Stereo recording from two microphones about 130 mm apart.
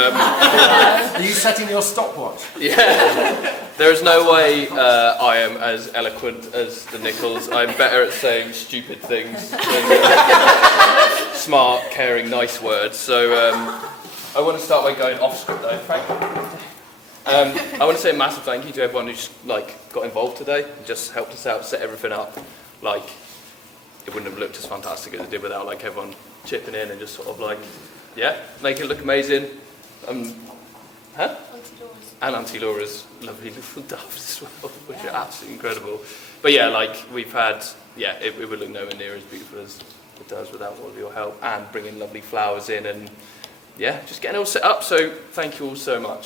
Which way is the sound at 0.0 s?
10° left (ahead or behind).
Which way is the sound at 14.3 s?
25° left (ahead or behind).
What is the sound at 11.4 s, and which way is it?
A man's voice, 10° left (ahead or behind).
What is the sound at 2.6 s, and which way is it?
A man's voice, 5° left (ahead or behind).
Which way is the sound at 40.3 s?
20° left (ahead or behind).